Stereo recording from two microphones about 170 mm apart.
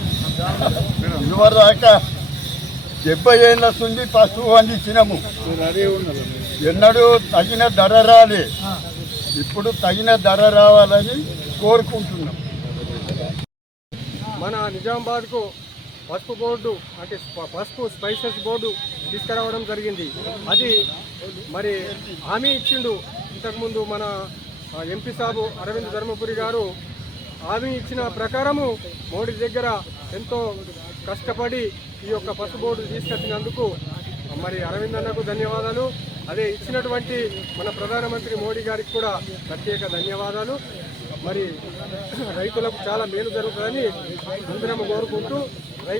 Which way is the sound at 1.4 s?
15° left (ahead or behind).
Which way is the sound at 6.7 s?
15° left (ahead or behind).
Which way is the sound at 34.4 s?
15° left (ahead or behind).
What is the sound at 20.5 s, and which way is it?
Speech, 20° left (ahead or behind).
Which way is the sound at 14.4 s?
15° left (ahead or behind).